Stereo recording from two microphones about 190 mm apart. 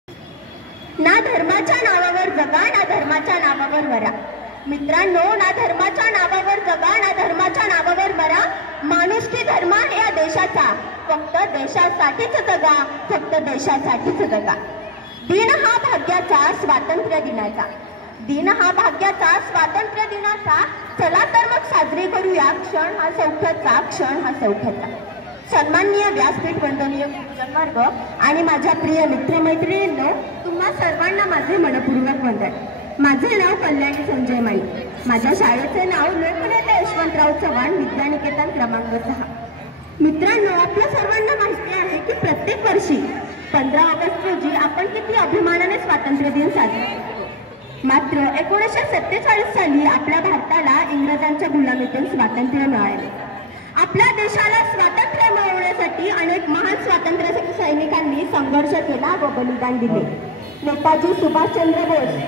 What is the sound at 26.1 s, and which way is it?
A woman's voice, 80° right.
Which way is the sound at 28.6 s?
80° right.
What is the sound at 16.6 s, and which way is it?
A woman's voice, 45° right (ahead or behind).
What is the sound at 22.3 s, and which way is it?
A woman's voice, 45° right (ahead or behind).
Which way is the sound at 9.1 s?
80° right.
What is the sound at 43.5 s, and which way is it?
A woman's voice, 70° right (ahead or behind).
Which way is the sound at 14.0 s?
45° right (ahead or behind).